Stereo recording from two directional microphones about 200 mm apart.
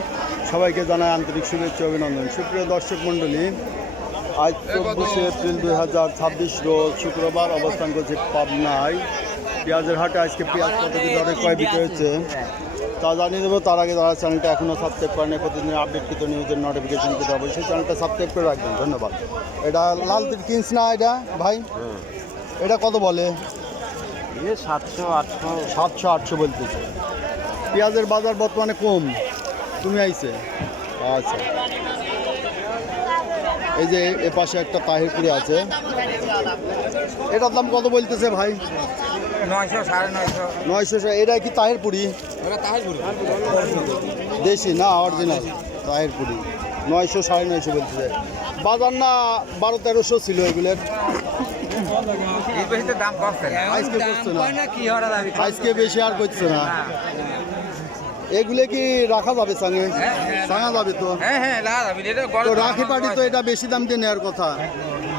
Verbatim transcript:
সবাইকে জানাই আন্তরিক শুভেচ্ছা অভিনন্দন। সুপ্রিয় দর্শক মণ্ডলী, আজ চব্বিশে এপ্রিল দুই হাজার ছাব্বিশ রোজ শুক্রবার অবস্থান করছে পাবনায়। পেঁয়াজের হাটে আজকে পেঁয়াজ কত কি দরে ক্রয় বিক্রি হয়েছে তা জানিয়ে দেবো। তার আগে যারা চ্যানেলটা এখনও সাবস্ক্রাইব করেন, প্রতিদিন আপডেটকৃত নিউজের নোটিফিকেশন পেতে অবশ্যই চ্যানেলটা সাবস্ক্রাইব করে রাখবেন। ধন্যবাদ। এটা লাল তিল কিনস না এটা ভাই? এটা কত বলে? সাতশো আটশো সাতশো আটশো বলতেছে। পেঁয়াজের বাজার বর্তমানে কম, তুমি আইছে। আচ্ছা, এই যে এ পাশে একটা তাহিরপুরি আছে, এটার দাম কত বলতেছে ভাই? নয়শো সাড়ে নয়শো নয়শো এটা কি তাহিরপুরি? দেশি না অরিজিনাল তাহিরপুরি, নয়শো সাড়ে নয়শো বলতেছে। বাজার না বারো তেরোশো ছিল এগুলোর, আজকে করছে না, আজকে বেশি আর করছে না। এগুলো কি রাখা যাবে সঙ্গে? সাঙা যাবে তো, রাখি পাটি তো এটা বেশি দাম দিয়ে নেওয়ার কথা।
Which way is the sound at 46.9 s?
15° left (ahead or behind).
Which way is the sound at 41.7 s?
45° left (ahead or behind).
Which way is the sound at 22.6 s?
15° left (ahead or behind).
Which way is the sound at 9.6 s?
10° left (ahead or behind).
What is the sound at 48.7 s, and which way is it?
Speech, 20° left (ahead or behind).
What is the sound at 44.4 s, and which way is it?
A man's voice, 15° left (ahead or behind).